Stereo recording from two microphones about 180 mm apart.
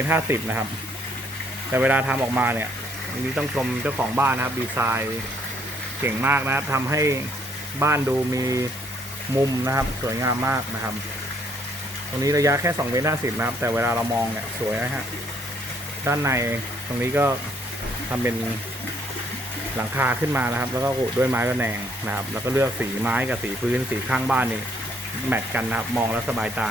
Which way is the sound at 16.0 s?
15° right (ahead or behind).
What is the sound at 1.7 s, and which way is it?
Speech, 10° right (ahead or behind).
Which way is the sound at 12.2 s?
20° right (ahead or behind).